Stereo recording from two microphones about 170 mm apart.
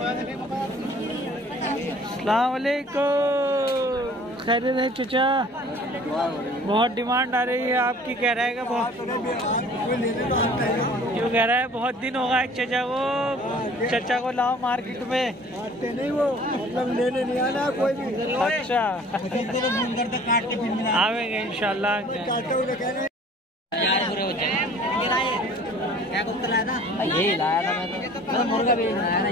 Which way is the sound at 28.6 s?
55° left (ahead or behind).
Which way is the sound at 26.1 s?
80° left.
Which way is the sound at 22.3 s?
50° left (ahead or behind).